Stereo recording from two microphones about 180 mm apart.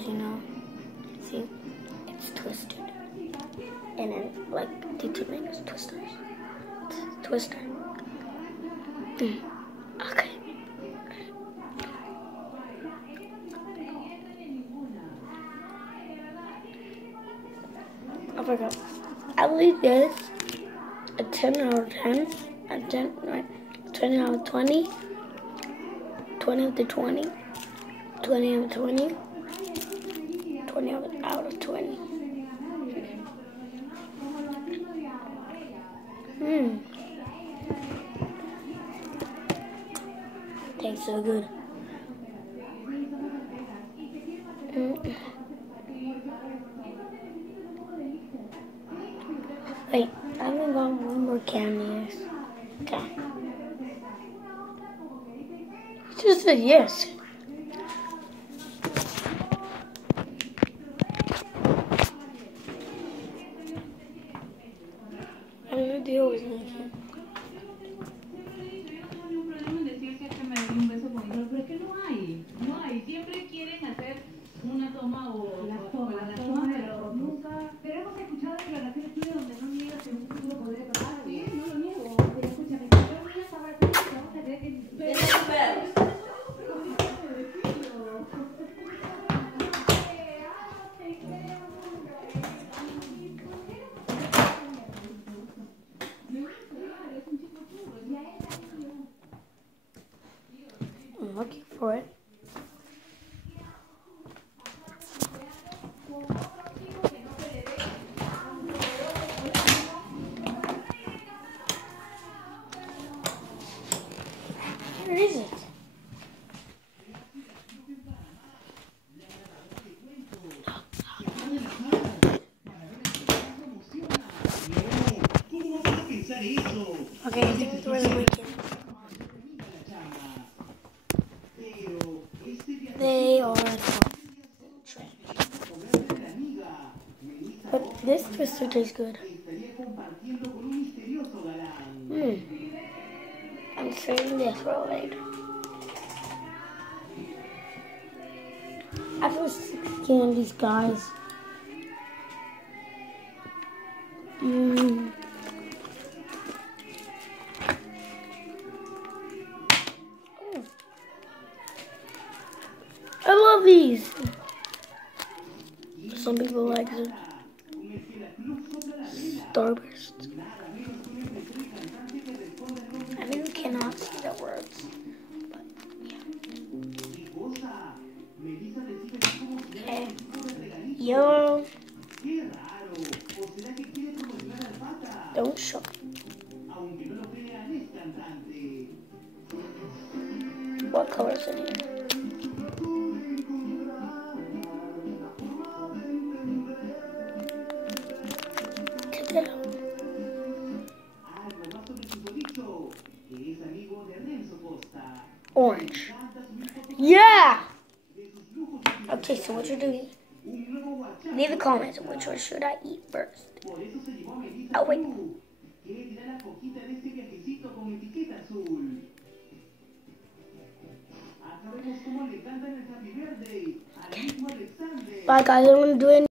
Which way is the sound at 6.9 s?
Centre (ahead or behind).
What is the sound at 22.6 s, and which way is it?
Speech, 5° right (ahead or behind).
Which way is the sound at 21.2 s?
10° right (ahead or behind).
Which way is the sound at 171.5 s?
5° left (ahead or behind).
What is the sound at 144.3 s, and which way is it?
Speech, centre (ahead or behind).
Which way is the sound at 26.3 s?
5° right (ahead or behind).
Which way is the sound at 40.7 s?
5° right (ahead or behind).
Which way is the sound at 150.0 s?
30° right (ahead or behind).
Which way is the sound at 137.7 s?
10° left (ahead or behind).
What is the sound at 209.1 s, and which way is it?
A woman's voice, centre (ahead or behind).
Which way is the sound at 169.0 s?
Centre (ahead or behind).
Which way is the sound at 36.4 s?
5° left (ahead or behind).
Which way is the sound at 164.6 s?
25° left (ahead or behind).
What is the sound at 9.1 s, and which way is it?
Speech, centre (ahead or behind).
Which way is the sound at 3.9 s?
10° right (ahead or behind).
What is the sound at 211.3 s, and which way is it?
A woman's voice, centre (ahead or behind).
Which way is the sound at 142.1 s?
5° left (ahead or behind).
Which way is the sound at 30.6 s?
10° right (ahead or behind).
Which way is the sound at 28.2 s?
5° right (ahead or behind).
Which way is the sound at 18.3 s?
Centre (ahead or behind).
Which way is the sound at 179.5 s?
Centre (ahead or behind).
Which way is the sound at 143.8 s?
Centre (ahead or behind).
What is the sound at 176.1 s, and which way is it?
Music, centre (ahead or behind).